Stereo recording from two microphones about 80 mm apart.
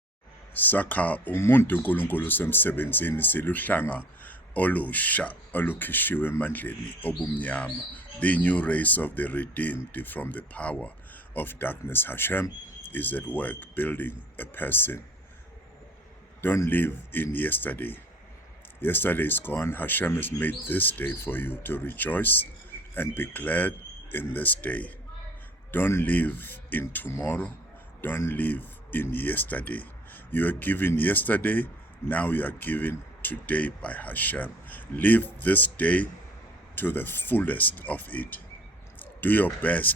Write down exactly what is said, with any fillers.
sakha umuntu uNkulunkulu semsebenzini siluhlanga olusha olukhishiwe emandleni obumnyama, the new race of the redeemed from the power of darkness. Hashem is at work building a person. Don't live in yesterday. Yesterday is gone. Hashem has made this day for you to rejoice and be glad in this day. Don't live in tomorrow. Don't live in yesterday. You are given yesterday, now you are given today by Hashem. Live this day to the fullest of it. Do your best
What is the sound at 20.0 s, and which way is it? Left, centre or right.
Speech, left.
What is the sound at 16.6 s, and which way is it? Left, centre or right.
Speech, left.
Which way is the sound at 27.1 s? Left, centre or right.
Left.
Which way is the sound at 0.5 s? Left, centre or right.
Left.